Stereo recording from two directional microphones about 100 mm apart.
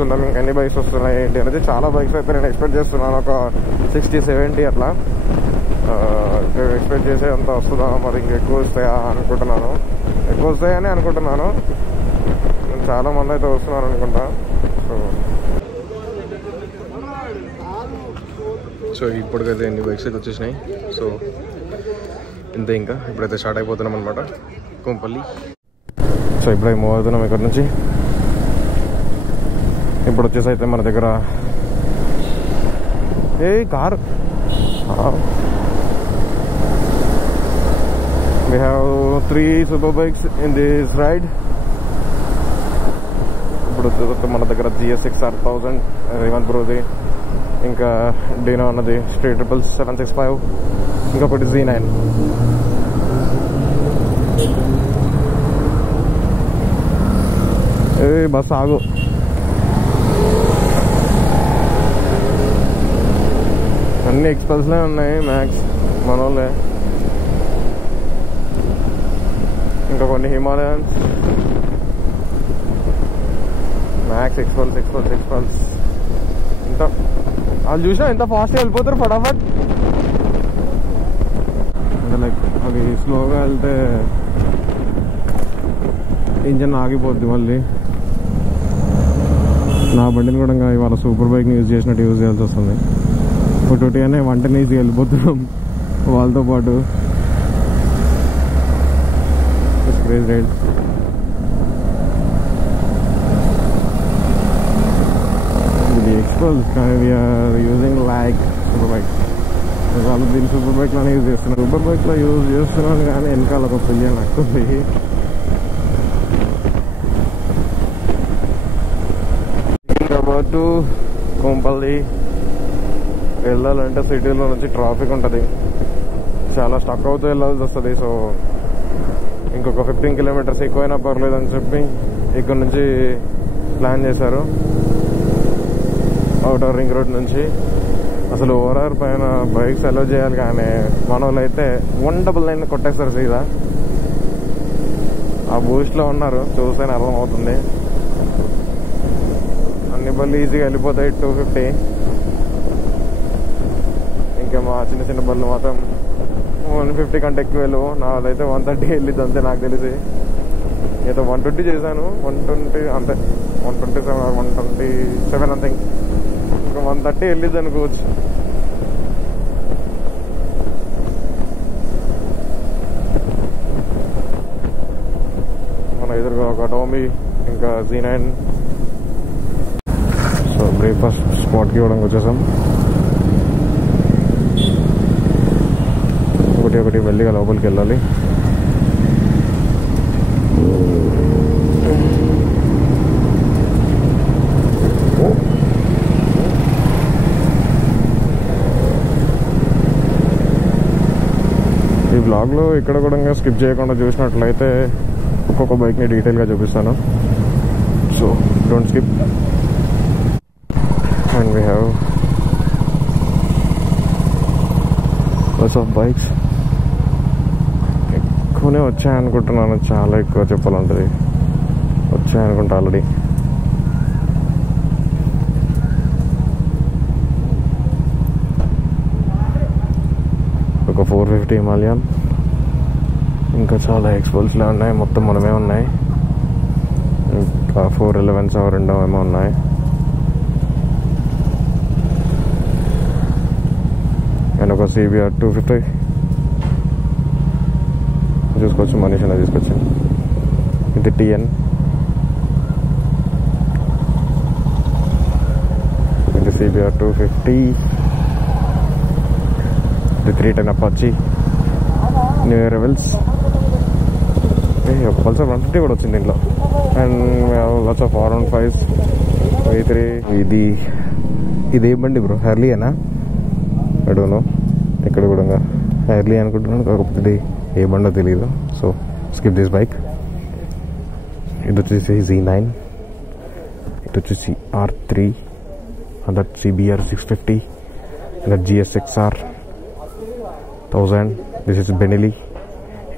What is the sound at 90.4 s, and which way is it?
Speech, 25° left (ahead or behind).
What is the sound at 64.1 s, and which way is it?
Speech, 20° left (ahead or behind).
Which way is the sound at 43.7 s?
20° left (ahead or behind).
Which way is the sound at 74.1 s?
20° left (ahead or behind).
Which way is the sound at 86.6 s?
25° left (ahead or behind).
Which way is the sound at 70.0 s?
20° left (ahead or behind).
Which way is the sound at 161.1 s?
25° left (ahead or behind).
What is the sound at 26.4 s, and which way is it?
Speech, 20° left (ahead or behind).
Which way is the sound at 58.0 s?
20° left (ahead or behind).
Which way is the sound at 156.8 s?
25° left (ahead or behind).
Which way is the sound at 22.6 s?
15° left (ahead or behind).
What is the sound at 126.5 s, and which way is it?
Speech, 25° left (ahead or behind).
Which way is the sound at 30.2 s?
20° left (ahead or behind).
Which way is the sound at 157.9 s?
25° left (ahead or behind).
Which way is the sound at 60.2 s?
15° right (ahead or behind).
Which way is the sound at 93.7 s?
25° left (ahead or behind).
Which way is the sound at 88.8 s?
20° right (ahead or behind).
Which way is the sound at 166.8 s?
25° left (ahead or behind).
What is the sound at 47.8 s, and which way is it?
Speech, 20° left (ahead or behind).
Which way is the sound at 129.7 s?
25° left (ahead or behind).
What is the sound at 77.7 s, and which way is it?
Speech, 20° left (ahead or behind).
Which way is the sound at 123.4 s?
25° left (ahead or behind).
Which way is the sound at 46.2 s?
25° left (ahead or behind).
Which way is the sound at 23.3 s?
35° left (ahead or behind).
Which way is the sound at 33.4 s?
20° left (ahead or behind).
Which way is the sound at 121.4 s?
20° left (ahead or behind).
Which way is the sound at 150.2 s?
20° left (ahead or behind).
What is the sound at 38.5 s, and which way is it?
Speech, 20° left (ahead or behind).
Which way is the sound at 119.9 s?
25° left (ahead or behind).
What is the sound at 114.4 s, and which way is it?
Speech, 25° left (ahead or behind).